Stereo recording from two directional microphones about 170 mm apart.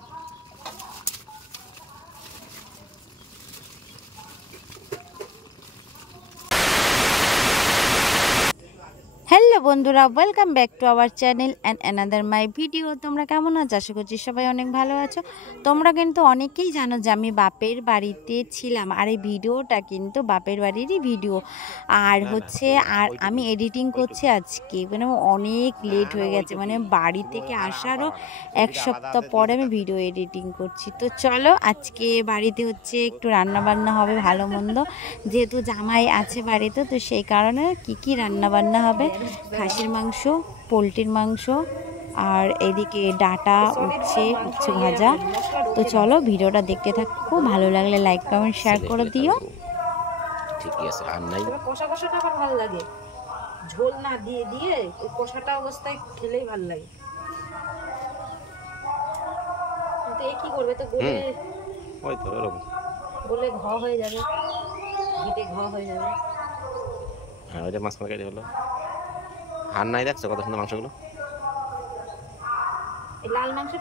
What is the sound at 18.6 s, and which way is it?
Speech, 50° left (ahead or behind).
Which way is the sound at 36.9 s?
40° left (ahead or behind).